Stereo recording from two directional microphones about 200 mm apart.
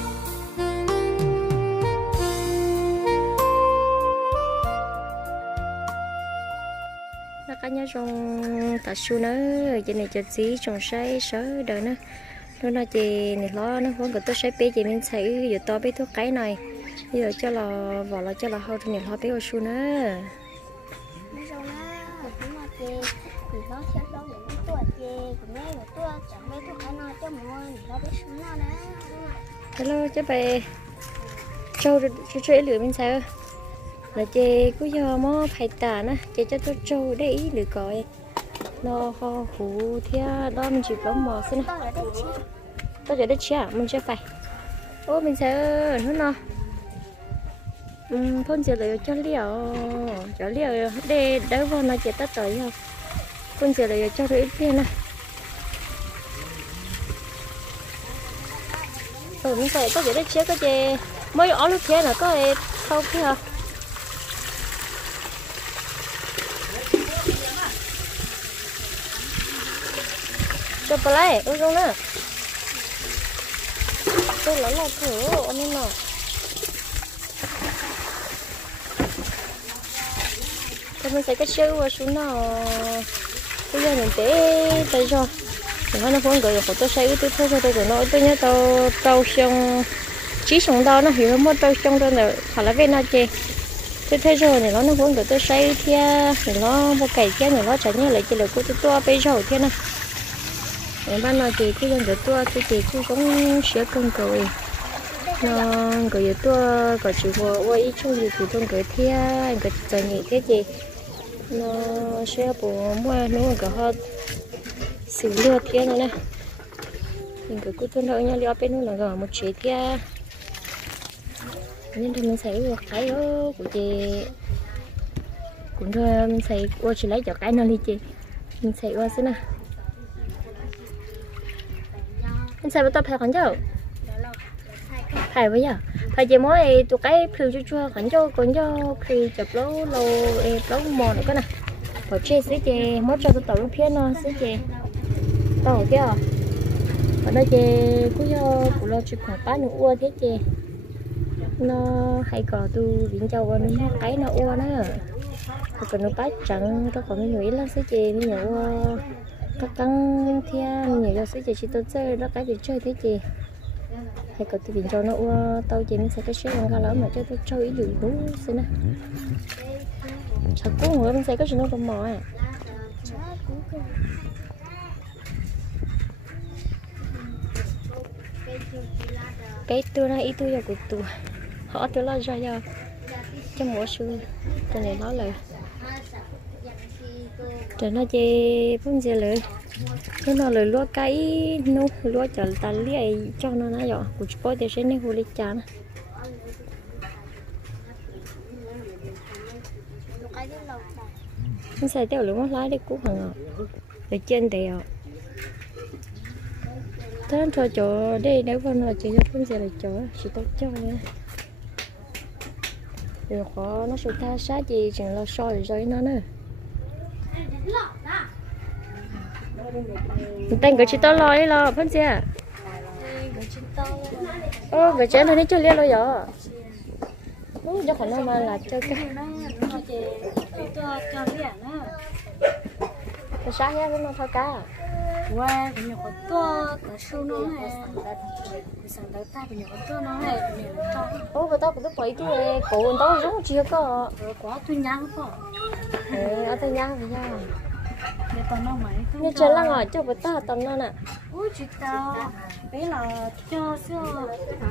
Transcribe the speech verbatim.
nó cá nhá trong ta su nữa trên này chợt xí trong say sớ đời nữa nó nói chị này lo nó vẫn còn tôi say bé chị mình thấy giờ to bé thuốc cái này giờ cho là vỏ là cho là hao trong này lo bé ở su nữa thì nó theo đó những cái tuổi chị của mẹ của tôi chẳng biết thuốc cái nào cho mọi người nó biết xuống nào nè hello chứ bé trâu cho chơi lửa bên sao là chị cứ giờ mò phải tả nè chị cho tôi trâu để ý lửa coi nó kho hú thia đó mình chỉ có mò xin tôiจะได้เชี่ยมันจะไปโอ้mình sẽ nó nó um phun giờ lại cho liều cho liều để đỡ vào nó chỉ tắt tới không phun giờ lại cho ít tiền nè ừ mình sẽ có thểได้เชี่ยก็จะmới ở lúc thế là có thể thâu kia hả cho bà lại ôi không nè tôi lấy là thử anh em nào tôi mình sẽ cái sưu và xuống nào bây giờ mình té tay rồi thì nó không gửi được tôi sẽ tôi thôi tôi rồi nói tôi nhớ tao tao xong chỉ sống đó nó hiểu mất tao xong tôi là phải là bên nào chị tôi thấy rồi thì nó nó không gửi tôi say thì thì nó một cày kia thì nó chẳng như lại chỉ là cô tôi to bây giờ thế này ban nào thì cứ dân của tôi tôi thì cứ cũng sửa công cầu nó gọi tôi gọi chịu hòa ôi chung gì thì tôi gọi thia gọi trời nhị cái gì nó sẽ bộ mua nếu mà họ xử lừa thia nữa nè mình cứ cứ tuân đợi nhau đi ở bênนู้นlà gọi một chế thia nên thì mình sẽ được cái đó của chị cũng thôi mình sẽ qua chỉ lấy cho cái nó đi chị mình sẽ qua xem nào anh sao tôi phải khẩn chứ phải bây giờ phải chỉ mới tụi cái phiêu chua chua khẩn cho còn cho phiêu chụp lố lô lố mòn nữa cái này ở trên xí chè mới cho tôi tàu lúc phía nó xí chè tàu kia à ở đây chè cứ cho của lo chụp khoảng ba nữa ua thế chè nó hay cò tu biển châu nó cái nó ua nữa còn nó bát trắng nó còn mấy người lắm xí chè mấy nhà ua các căng theo nhiều sẽ chỉ tôi chơi đó cái việc chơi thế gì hay có tôi cho nó tao chỉ mình sẽ cái chơi bằng lắm mà cho tôi chơi ý dụng đúng xin nè chắc cũng người mình sẽ có chuyện nó còn mò à cái tôi này ý tôi là của tôi họ tôi lo ra cho cho mỗi sự cho này nói lời rồi nó chơi phong giờ lời nó nói lời lúa cái nó lúa cho ta lấy cho nó nó rồi của chú thì sẽ nên hồ lấy chả nè nó xài theo lúa lái để cú hàng để trên đèo thế cho chỗ đây nếu con là chỉ cho phong giờ là chỗ chỉ tốt cho nha rồi có nó sụt tha sát gì chẳng là soi rồi nó nữa tên của chị to lo đi lo phân xe ô cái chén này chơi liên lo rồi ú cho khả năng mà là chơi cái cái sáng nhá nó thôi cá qua cái nhiều con to cái sâu nó này sản tới ta cái nhiều con to nó này ô cái to cái cái cái cổ to giống chưa có quá tôi nhang không ở tôi nhang vậy nha như chơi lăng ở cho bữa ta tầm nó nè ui chị tao bé là cho xưa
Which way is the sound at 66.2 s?
5° right (ahead or behind).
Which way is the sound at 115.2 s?
Centre (ahead or behind).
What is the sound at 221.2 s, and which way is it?
A woman's voice, 5° left (ahead or behind).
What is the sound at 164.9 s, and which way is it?
Speech, 15° right (ahead or behind).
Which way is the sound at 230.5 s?
5° left (ahead or behind).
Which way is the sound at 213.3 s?
25° right (ahead or behind).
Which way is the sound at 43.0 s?
Centre (ahead or behind).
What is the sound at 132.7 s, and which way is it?
Speech, 5° right (ahead or behind).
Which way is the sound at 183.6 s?
Centre (ahead or behind).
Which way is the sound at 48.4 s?
5° left (ahead or behind).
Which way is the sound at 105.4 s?
5° left (ahead or behind).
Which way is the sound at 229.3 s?
Centre (ahead or behind).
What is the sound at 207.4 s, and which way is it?
Speech, 15° right (ahead or behind).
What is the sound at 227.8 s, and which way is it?
Speech, 30° left (ahead or behind).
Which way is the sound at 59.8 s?
Centre (ahead or behind).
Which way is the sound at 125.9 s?
Centre (ahead or behind).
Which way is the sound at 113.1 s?
Centre (ahead or behind).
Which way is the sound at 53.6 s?
5° left (ahead or behind).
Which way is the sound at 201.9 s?
20° right (ahead or behind).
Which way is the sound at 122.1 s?
5° right (ahead or behind).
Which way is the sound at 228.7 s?
15° left (ahead or behind).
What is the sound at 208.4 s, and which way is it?
Speech, 15° right (ahead or behind).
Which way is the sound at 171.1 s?
Centre (ahead or behind).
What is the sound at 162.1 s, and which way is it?
Speech, 10° right (ahead or behind).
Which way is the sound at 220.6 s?
10° right (ahead or behind).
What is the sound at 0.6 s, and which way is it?
Music, centre (ahead or behind).